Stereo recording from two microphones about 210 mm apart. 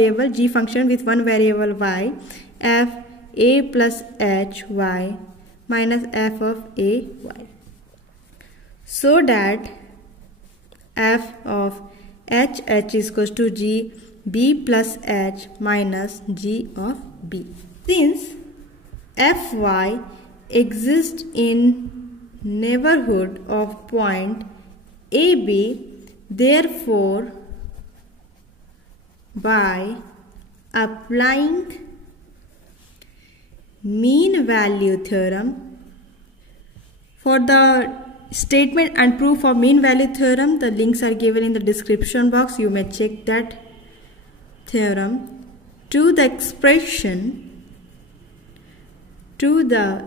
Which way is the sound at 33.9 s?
65° left (ahead or behind).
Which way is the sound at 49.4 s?
70° left (ahead or behind).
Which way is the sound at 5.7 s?
60° left (ahead or behind).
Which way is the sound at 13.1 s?
90° left.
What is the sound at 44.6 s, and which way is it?
A woman's voice, 70° left (ahead or behind).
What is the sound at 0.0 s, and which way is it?
A woman's voice, 70° left (ahead or behind).